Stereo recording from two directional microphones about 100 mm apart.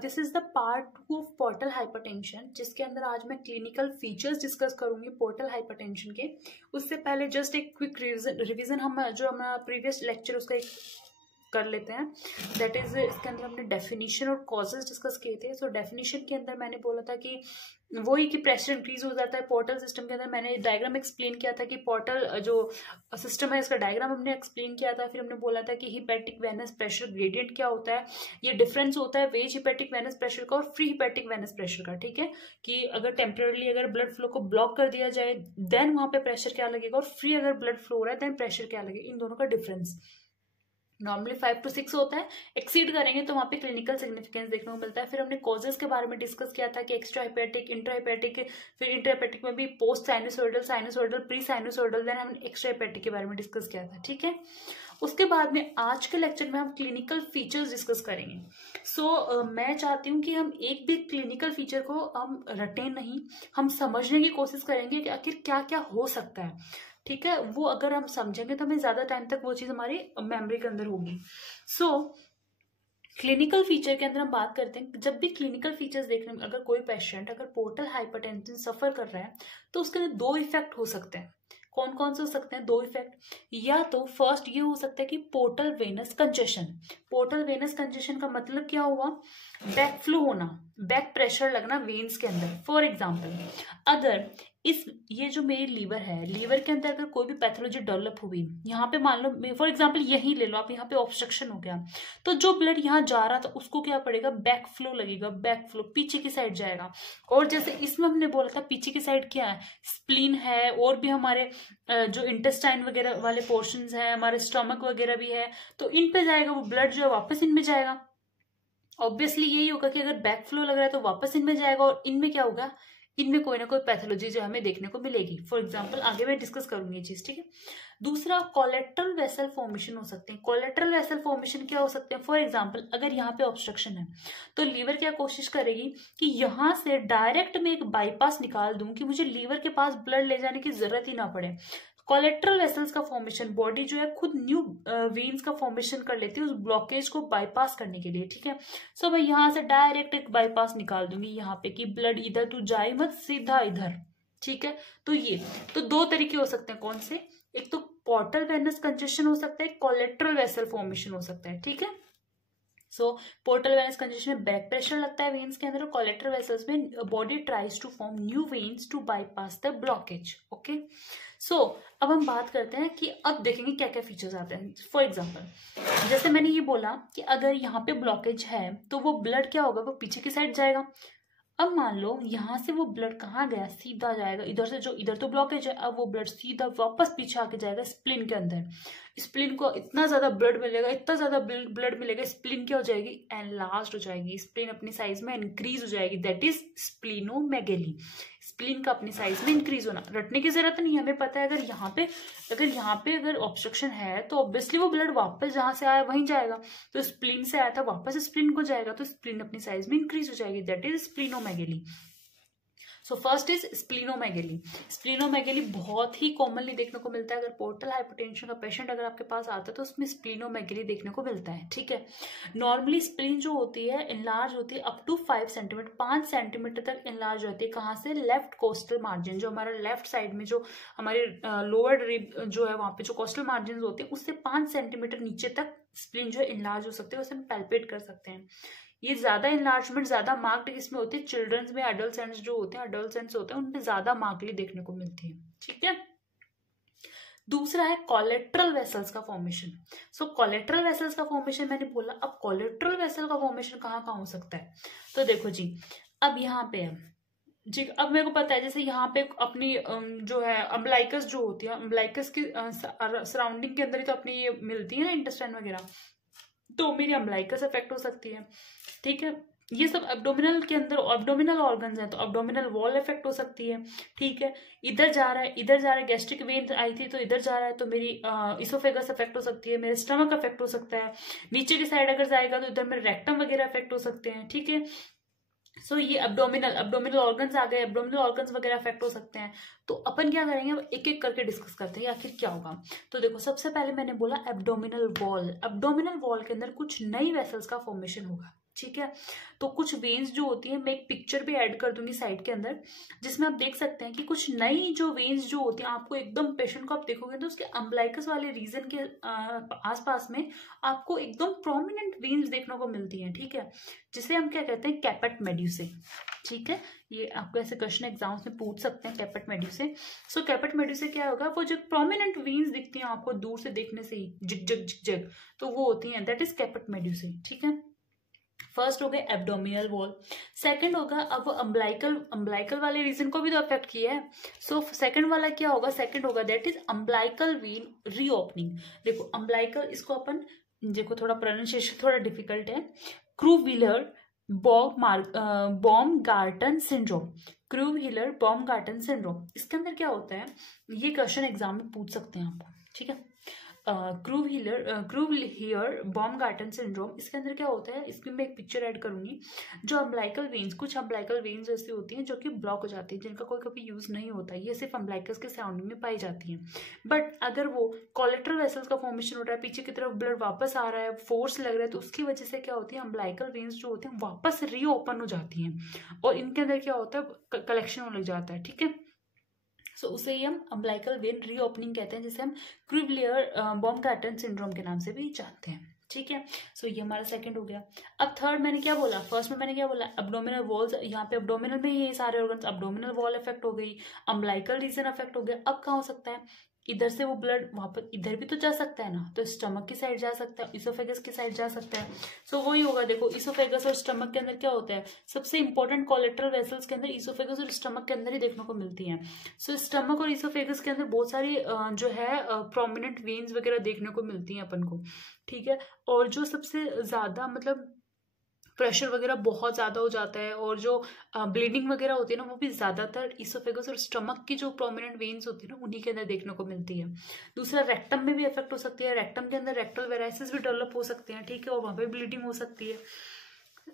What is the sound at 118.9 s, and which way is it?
A woman's voice, 25° left (ahead or behind).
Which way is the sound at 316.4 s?
35° left (ahead or behind).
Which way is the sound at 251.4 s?
35° left (ahead or behind).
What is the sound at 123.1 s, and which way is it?
A woman's voice, 30° left (ahead or behind).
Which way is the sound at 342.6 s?
70° left (ahead or behind).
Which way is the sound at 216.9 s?
30° left (ahead or behind).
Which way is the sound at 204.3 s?
45° left (ahead or behind).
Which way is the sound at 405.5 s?
80° left.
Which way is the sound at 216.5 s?
40° left (ahead or behind).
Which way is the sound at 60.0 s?
60° left (ahead or behind).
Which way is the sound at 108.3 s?
60° left (ahead or behind).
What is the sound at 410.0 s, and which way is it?
Speech, 20° left (ahead or behind).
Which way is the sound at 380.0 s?
65° left (ahead or behind).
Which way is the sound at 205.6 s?
30° left (ahead or behind).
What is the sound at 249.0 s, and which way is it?
A woman's voice, 25° left (ahead or behind).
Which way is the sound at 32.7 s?
65° left (ahead or behind).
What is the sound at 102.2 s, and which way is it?
Speech, 60° left (ahead or behind).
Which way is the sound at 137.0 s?
45° left (ahead or behind).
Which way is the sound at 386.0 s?
45° left (ahead or behind).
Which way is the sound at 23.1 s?
30° left (ahead or behind).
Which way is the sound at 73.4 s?
90° left.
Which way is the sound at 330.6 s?
45° left (ahead or behind).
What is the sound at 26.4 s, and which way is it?
Speech, 40° left (ahead or behind).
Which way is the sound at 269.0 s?
45° left (ahead or behind).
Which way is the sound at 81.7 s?
45° left (ahead or behind).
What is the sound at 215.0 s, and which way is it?
A woman's voice, 50° left (ahead or behind).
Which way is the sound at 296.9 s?
30° left (ahead or behind).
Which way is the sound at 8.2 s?
55° left (ahead or behind).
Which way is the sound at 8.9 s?
40° left (ahead or behind).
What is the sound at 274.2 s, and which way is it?
A woman's voice, 45° left (ahead or behind).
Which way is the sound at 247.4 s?
50° left (ahead or behind).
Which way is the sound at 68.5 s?
35° left (ahead or behind).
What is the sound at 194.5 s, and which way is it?
A woman's voice, 25° left (ahead or behind).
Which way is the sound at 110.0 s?
55° left (ahead or behind).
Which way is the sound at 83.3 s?
85° left.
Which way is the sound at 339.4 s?
40° left (ahead or behind).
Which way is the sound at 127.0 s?
50° left (ahead or behind).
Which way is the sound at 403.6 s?
70° left (ahead or behind).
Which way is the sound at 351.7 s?
70° left (ahead or behind).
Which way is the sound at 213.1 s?
40° left (ahead or behind).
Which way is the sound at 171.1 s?
40° left (ahead or behind).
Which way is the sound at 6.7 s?
15° left (ahead or behind).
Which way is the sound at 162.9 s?
60° left (ahead or behind).